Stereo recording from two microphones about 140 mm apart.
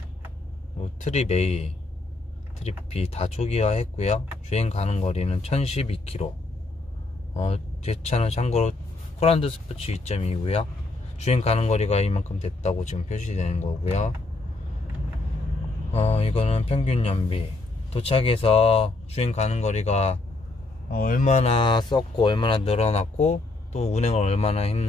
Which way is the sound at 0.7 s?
50° left (ahead or behind).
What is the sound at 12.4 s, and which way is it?
Speech, 55° left (ahead or behind).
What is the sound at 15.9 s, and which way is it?
Speech, 50° left (ahead or behind).